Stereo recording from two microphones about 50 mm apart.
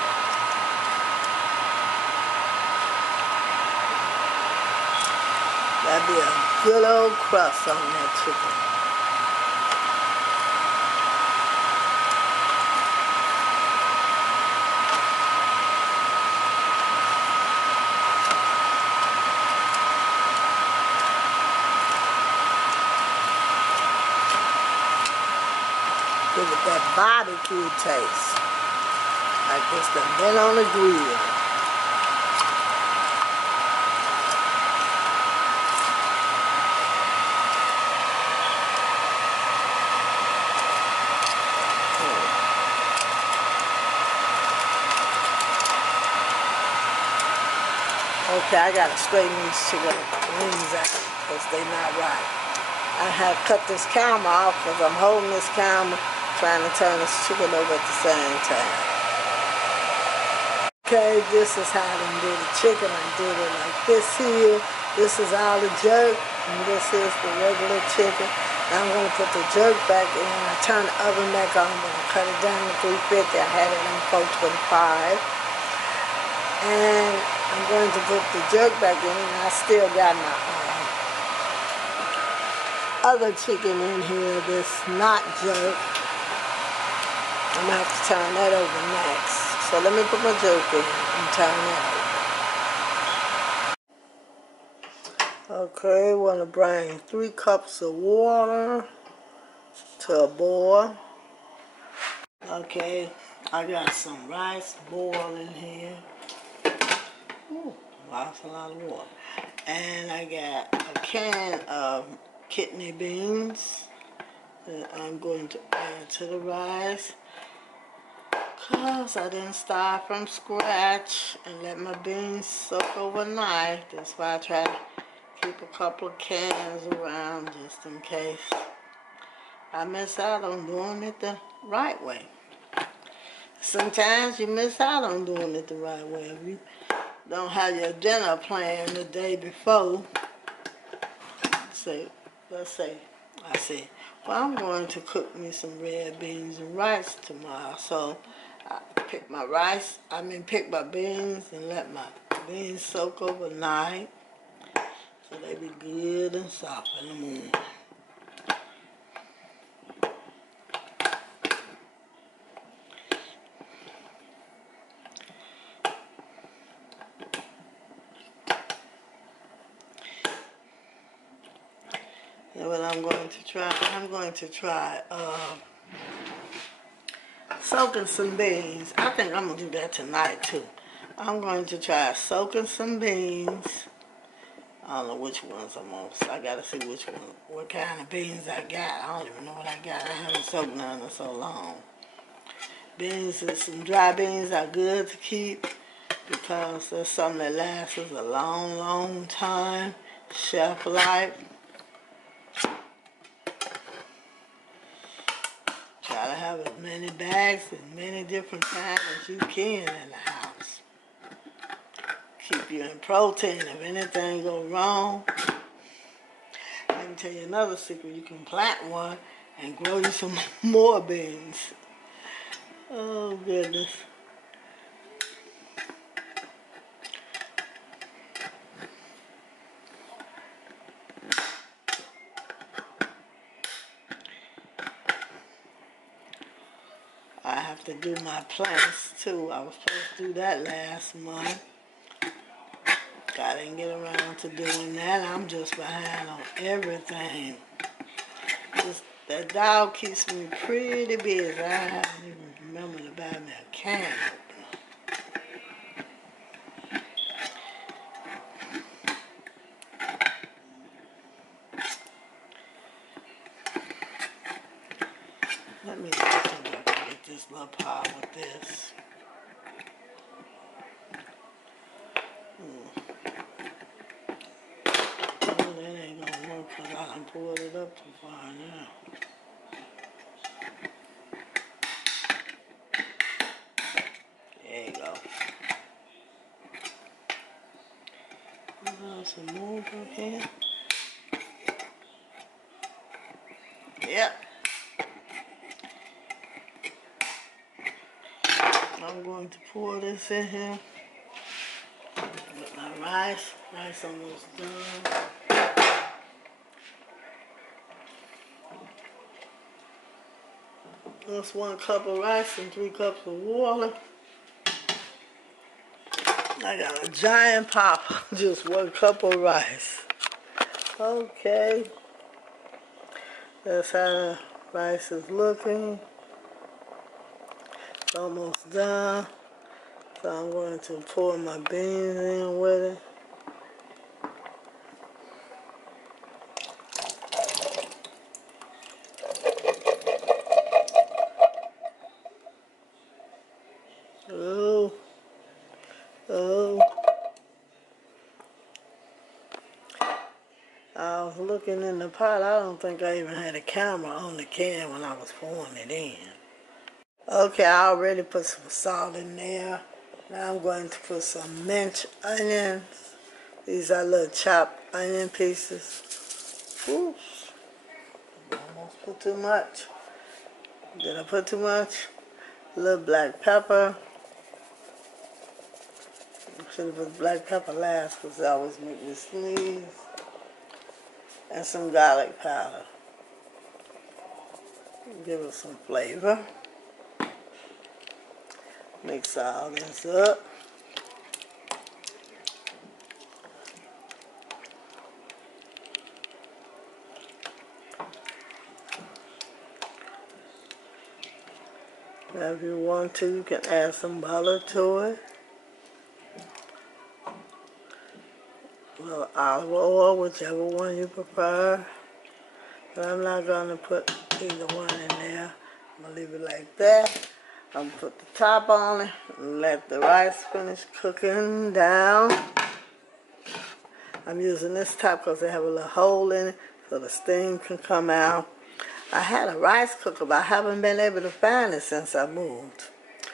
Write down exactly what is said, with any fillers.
That'd be a good old crust on that chicken. Give it that barbecue taste, like it's been on the grill. Okay, I gotta straighten these chicken wings out because they're not right. I have cut this camera off because I'm holding this camera trying to turn this chicken over at the same time. Okay, this is how I do the chicken. I did it like this here. This is all the jerk, and this is the regular chicken. Now I'm going to put the jerk back in. I turn the oven back on, but I cut it down to three fifty. I had it on four twenty-five. And I'm going to put the jerk back in, and I still got my uh, other chicken in here that's not jerk. I'm going to have to turn that over next. So let me put my jerk in and turn that over. Okay, want to bring three cups of water to a boil. Okay, I got some rice boiling here. Ooh, lots a lot of water. And I got a can of kidney beans that I'm going to add to the rice. Because I didn't start from scratch and let my beans soak overnight. That's why I try to keep a couple of cans around just in case I miss out on doing it the right way. Sometimes you miss out on doing it the right way. If you don't have your dinner planned the day before, say, let's say, I say, well, I'm going to cook me some red beans and rice tomorrow. So I pick my rice, I mean pick my beans and let my beans soak overnight so they be good and soft in the morning. And what I'm going to try, I'm going to try uh, soaking some beans. I think I'm going to do that tonight too. I'm going to try soaking some beans. I don't know which ones I'm on. So I got to see which one, what kind of beans I got. I don't even know what I got. I haven't soaked none in so long. Beans, some dry beans are good to keep because there's something that lasts a long, long time. Shelf life. Try to have as many bags and many different kinds as you can in the house. Keep you in protein. If anything goes wrong, I can tell you another secret. You can plant one and grow you some more beans. Oh, goodness. I have to do my plants too. I was supposed to do that last month. I didn't get around to doing that. I'm just behind on everything. Just, that dog keeps me pretty busy. I haven't even remembered to buy me a can opener. Let me see if I can get this little pot with this. Hmm. Oh, that ain't gonna work because I done pulled it up too far now. There you go. Uh, some more from here. Yep. I'm going to pour this in here with my rice. Rice almost done. That's one cup of rice and three cups of water. I got a giant pot, just one cup of rice. Okay. That's how the rice is looking. It's almost done. So I'm going to pour my beans in with it. Oh. Oh. I was looking in the pot. I don't think I even had a camera on the can when I was pouring it in. Okay, I already put some salt in there. Now I'm going to put some minced onions. These are little chopped onion pieces. Oops. Almost put too much. Did I put too much? A little black pepper. I should have put black pepper last because it always makes me sneeze. And some garlic powder. Give it some flavor. Mix all this up. Now if you want to, you can add some butter to it. A little olive oil, whichever one you prefer. But I'm not going to put either one in there. I'm going to leave it like that. I'm going to put the top on it and let the rice finish cooking down. I'm using this top because they have a little hole in it so the steam can come out. I had a rice cooker, but I haven't been able to find it since I moved.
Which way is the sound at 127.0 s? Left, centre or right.
Centre.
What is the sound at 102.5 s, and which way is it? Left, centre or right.
Speech, right.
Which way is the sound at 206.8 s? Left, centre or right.
Right.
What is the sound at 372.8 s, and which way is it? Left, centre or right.
Speech, centre.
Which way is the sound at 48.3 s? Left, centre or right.
Centre.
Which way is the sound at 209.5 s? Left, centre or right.
Right.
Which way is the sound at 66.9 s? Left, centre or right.
Centre.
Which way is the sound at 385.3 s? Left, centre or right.
Centre.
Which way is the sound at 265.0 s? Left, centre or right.
Centre.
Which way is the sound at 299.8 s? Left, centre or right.
Right.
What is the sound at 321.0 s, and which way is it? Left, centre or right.
Speech, left.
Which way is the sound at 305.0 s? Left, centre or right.
Centre.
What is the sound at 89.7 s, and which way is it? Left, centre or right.
Speech, centre.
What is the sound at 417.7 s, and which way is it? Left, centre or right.
Speech, left.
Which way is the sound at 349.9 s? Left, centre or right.
Centre.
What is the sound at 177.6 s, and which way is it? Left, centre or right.
Speech, right.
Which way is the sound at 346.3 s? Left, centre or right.
Centre.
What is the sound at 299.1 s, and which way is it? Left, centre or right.
Speech, left.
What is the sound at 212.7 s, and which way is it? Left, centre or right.
Speech, right.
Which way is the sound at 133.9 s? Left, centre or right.
Right.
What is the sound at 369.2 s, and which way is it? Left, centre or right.
Speech, centre.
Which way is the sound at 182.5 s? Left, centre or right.
Right.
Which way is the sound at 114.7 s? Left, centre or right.
Right.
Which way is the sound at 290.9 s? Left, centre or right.
Centre.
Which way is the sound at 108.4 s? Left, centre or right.
Right.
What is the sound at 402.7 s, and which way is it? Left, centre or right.
Speech, left.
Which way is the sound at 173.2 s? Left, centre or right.
Right.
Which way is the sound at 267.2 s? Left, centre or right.
Right.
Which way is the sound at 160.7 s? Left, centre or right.
Centre.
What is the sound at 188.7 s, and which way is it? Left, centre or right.
Speech, centre.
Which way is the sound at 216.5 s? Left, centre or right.
Centre.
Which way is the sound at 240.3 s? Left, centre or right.
Right.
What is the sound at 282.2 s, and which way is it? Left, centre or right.
Hammer, centre.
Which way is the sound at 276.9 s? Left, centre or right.
Centre.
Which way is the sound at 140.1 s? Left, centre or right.
Centre.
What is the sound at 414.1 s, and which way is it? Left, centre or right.
Speech, left.